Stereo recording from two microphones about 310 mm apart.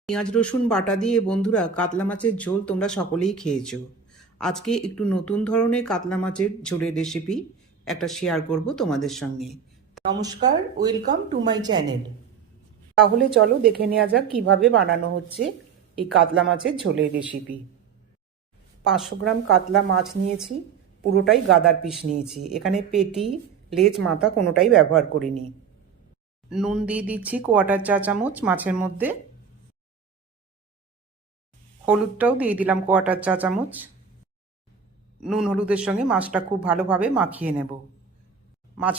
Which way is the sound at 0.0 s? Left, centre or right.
Centre.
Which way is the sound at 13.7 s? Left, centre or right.
Right.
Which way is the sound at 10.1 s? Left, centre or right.
Centre.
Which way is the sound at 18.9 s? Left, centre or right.
Centre.